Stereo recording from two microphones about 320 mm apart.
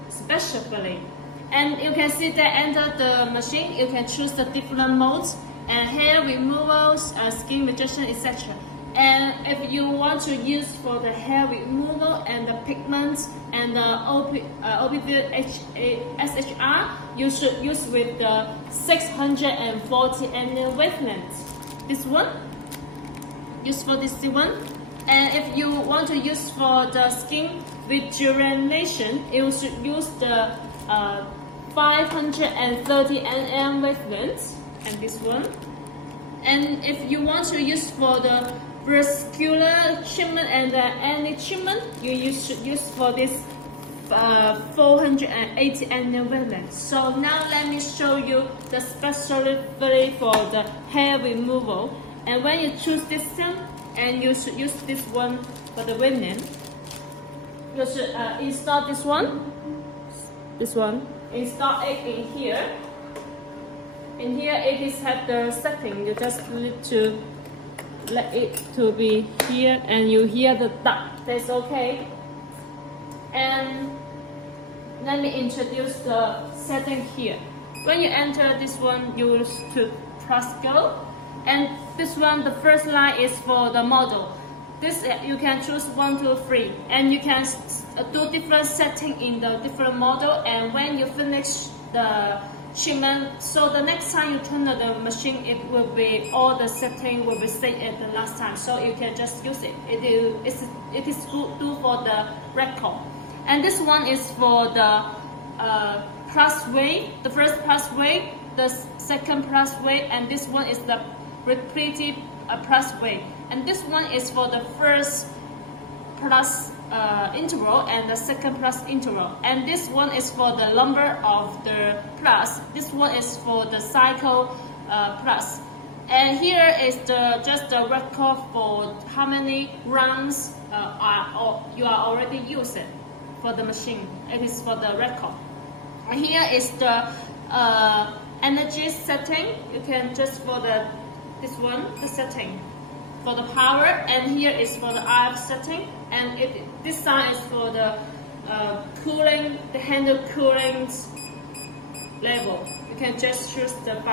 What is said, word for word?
specially. And you can see that under the machine, you can choose the different modes and hair removals, uh, skin rejection, et cetera. And if you want to use for the hair removal and the pigments and the O P D S H R, you should use with the six hundred forty nanometer wavelength. This one, use for this one. And if you want to use for the skin rejuvenation, you should use the uh, five hundred thirty nanometer wavelength and this one. And if you want to use for the vascular treatment and uh, any treatment, you use, should use for this uh, four hundred eighty nanometer wavelength. So now let me show you the specifically for the hair removal. And when you choose this one, and you should use this one for the women, you should uh, install this one. This one. Install it in here. In here it is have the setting. You just need to let it to be here, and you hear the duck. That's okay. And let me introduce the setting here. When you enter this one, you will to press go. And this one, the first line is for the model. This you can choose one, two, three, and you can do different setting in the different model. And when you finish the treatment, so the next time you turn on the machine, it will be all the setting will be saved at the last time. So you can just use it. It is it is good do for the record. And this one is for the uh, plus wave. The first plus wave, the second plus wave, and this one is the repeated uh, plus wave. And this one is for the first plus uh, interval and the second plus interval. And this one is for the number of the plus. This one is for the cycle uh, plus. And here is the just the record for how many rounds uh, are or you are already using for the machine. It is for the record. And here is the uh, energy setting. You can just for the this one the setting for the power, and here is for the R F setting, and it, this side is for the uh, cooling, the handle cooling level. You can just choose the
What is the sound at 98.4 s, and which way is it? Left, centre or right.
A woman's voice, left.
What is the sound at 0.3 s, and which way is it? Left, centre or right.
A woman's voice, left.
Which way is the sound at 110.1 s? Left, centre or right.
Left.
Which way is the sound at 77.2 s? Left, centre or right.
Left.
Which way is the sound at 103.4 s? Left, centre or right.
Left.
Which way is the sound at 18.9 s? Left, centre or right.
Centre.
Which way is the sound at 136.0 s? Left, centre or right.
Left.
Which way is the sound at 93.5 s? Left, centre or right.
Left.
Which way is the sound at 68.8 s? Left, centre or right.
Centre.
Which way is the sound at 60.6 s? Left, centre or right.
Centre.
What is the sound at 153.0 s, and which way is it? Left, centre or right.
A woman's voice, left.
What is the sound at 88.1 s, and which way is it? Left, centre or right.
A woman's voice, left.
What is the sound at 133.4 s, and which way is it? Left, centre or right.
A woman's voice, left.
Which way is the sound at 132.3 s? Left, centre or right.
Left.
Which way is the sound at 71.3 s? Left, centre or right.
Centre.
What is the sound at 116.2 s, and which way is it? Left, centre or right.
A woman's voice, left.